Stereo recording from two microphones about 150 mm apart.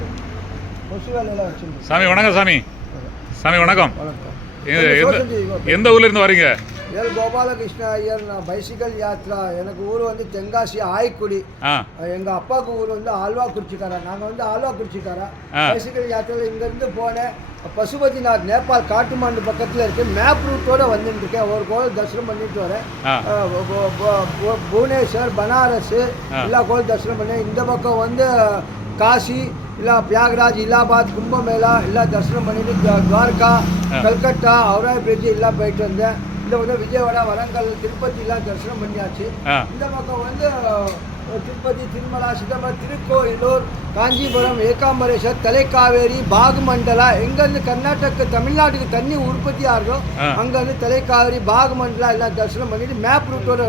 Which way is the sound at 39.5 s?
5° left (ahead or behind).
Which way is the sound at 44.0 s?
30° right (ahead or behind).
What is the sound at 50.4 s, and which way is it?
Speech, 25° right (ahead or behind).